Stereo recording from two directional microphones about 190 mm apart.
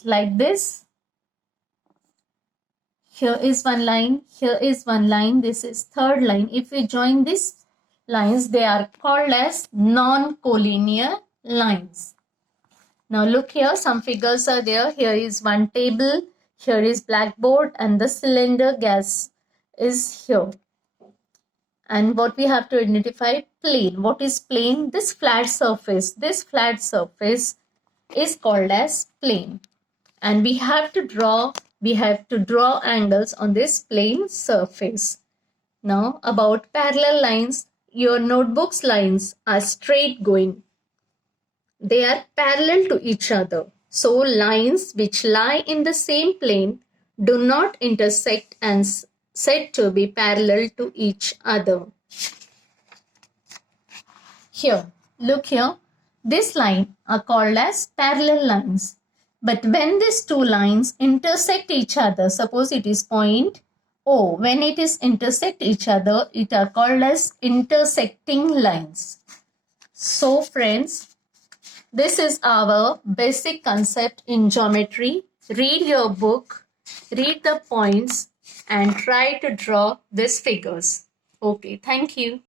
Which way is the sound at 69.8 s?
15° left (ahead or behind).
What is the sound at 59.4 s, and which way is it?
A woman's voice, 10° left (ahead or behind).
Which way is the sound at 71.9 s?
20° left (ahead or behind).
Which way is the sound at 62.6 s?
35° left (ahead or behind).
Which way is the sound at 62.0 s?
15° left (ahead or behind).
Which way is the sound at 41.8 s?
15° left (ahead or behind).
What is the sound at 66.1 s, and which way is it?
Speech, 35° left (ahead or behind).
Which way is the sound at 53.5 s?
15° left (ahead or behind).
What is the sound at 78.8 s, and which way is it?
A woman's voice, 15° left (ahead or behind).